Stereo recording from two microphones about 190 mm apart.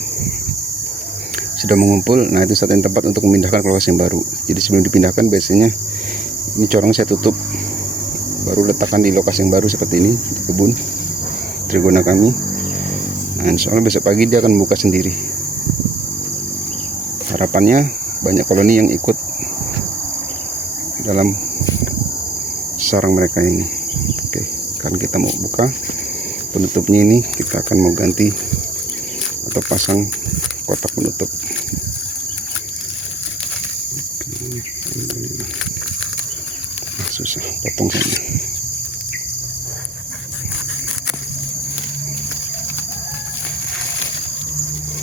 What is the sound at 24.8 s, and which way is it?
Speech, 40° right (ahead or behind).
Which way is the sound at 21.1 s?
40° right (ahead or behind).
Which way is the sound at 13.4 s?
45° right (ahead or behind).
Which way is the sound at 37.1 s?
40° right (ahead or behind).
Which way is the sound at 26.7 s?
40° right (ahead or behind).